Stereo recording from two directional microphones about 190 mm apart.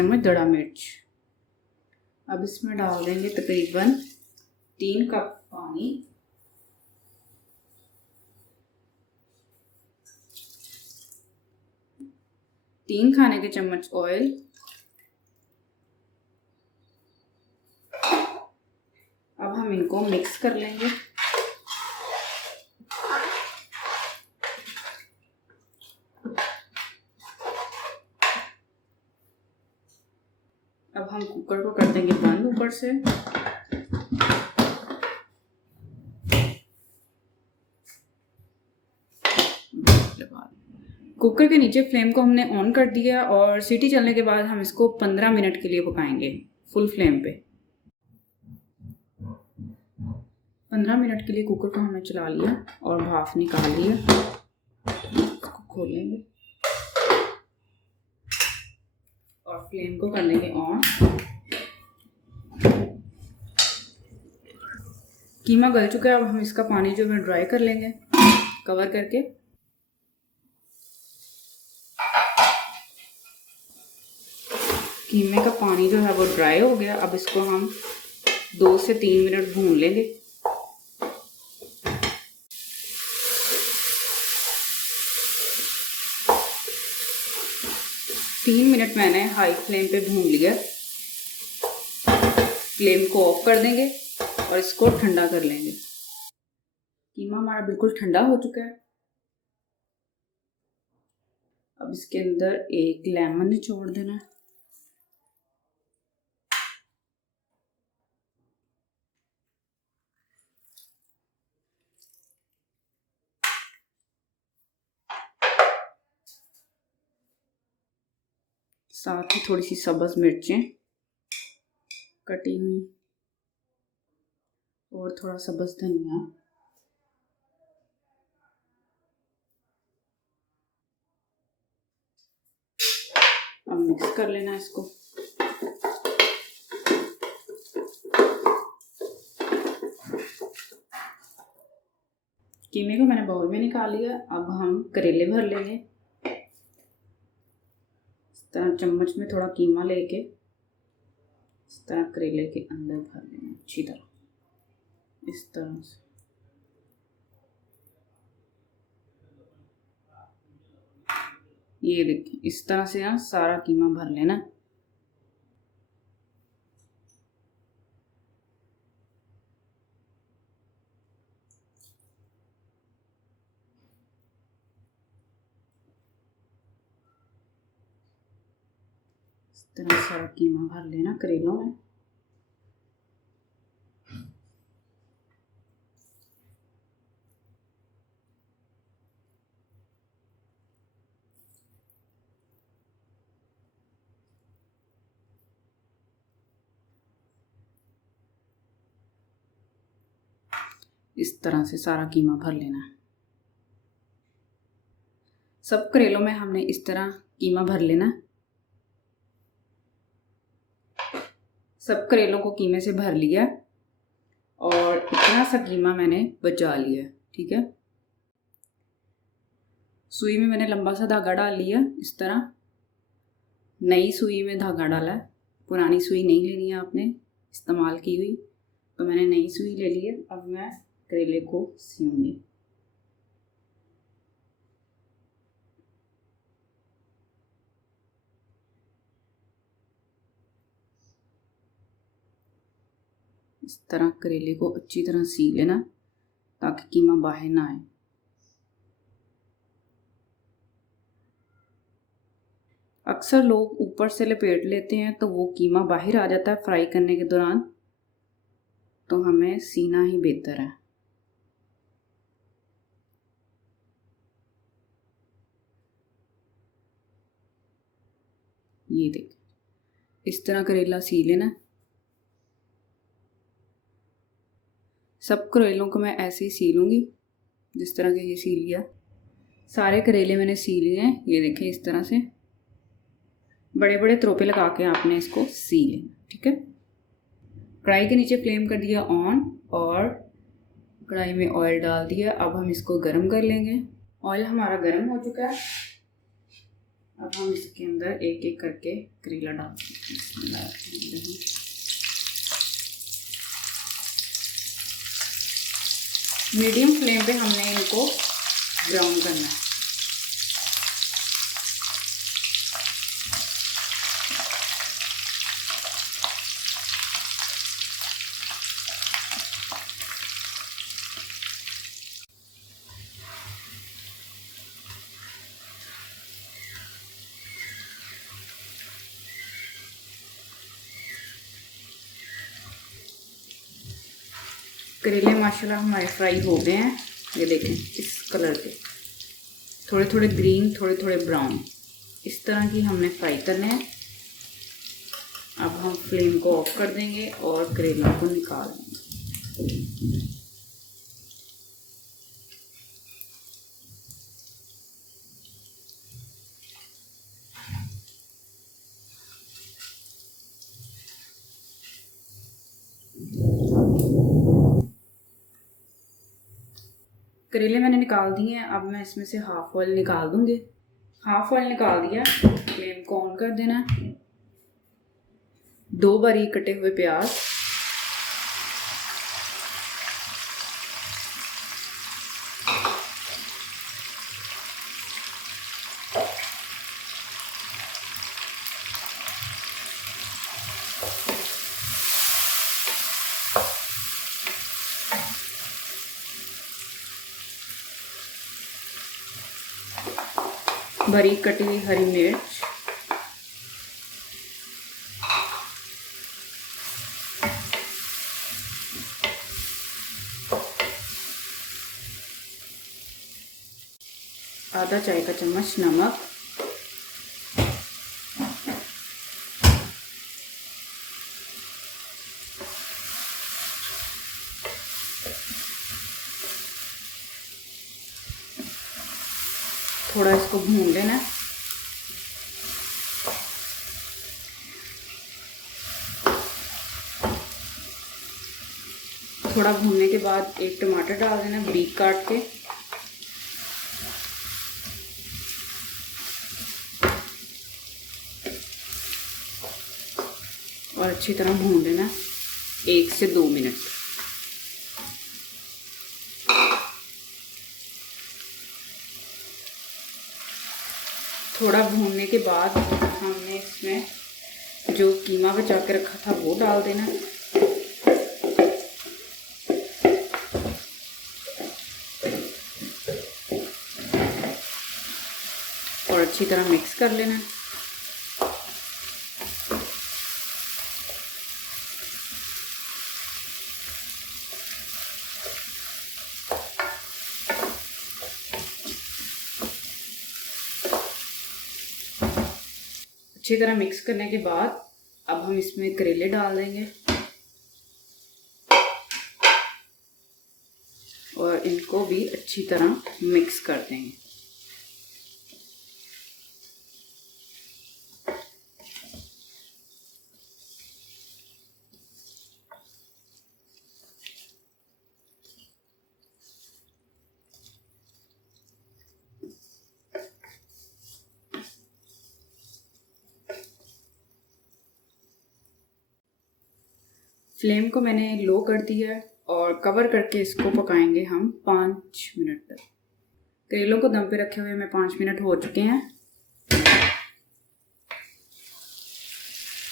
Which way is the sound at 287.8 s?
55° left (ahead or behind).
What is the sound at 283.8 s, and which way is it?
Speech, 60° left (ahead or behind).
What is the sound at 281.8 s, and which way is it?
Speech, 60° left (ahead or behind).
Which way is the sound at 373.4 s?
60° left (ahead or behind).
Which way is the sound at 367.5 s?
65° left (ahead or behind).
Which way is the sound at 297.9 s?
60° left (ahead or behind).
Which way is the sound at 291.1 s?
50° left (ahead or behind).